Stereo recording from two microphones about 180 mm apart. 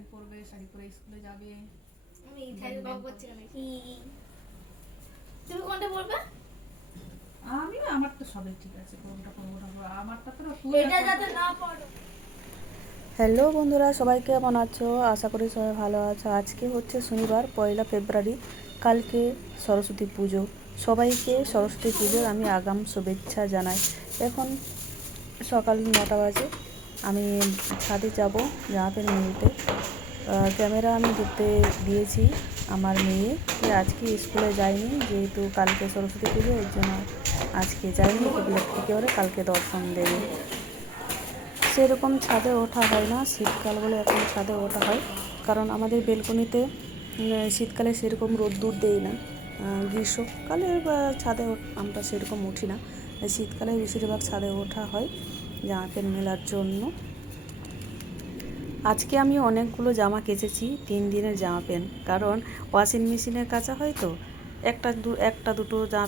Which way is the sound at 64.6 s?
10° right (ahead or behind).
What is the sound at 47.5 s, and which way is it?
Speech, 10° right (ahead or behind).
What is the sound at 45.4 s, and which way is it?
Speech, 10° right (ahead or behind).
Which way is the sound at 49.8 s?
10° right (ahead or behind).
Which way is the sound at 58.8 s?
10° right (ahead or behind).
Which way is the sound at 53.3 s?
15° right (ahead or behind).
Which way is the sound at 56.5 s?
10° right (ahead or behind).